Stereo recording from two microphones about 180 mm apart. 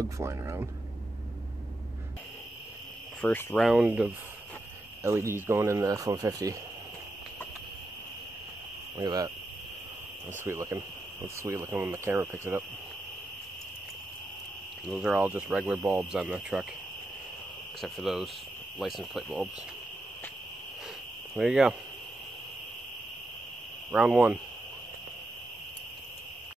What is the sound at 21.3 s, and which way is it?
Speech, centre (ahead or behind).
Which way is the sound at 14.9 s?
5° right (ahead or behind).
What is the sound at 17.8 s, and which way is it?
Speech, centre (ahead or behind).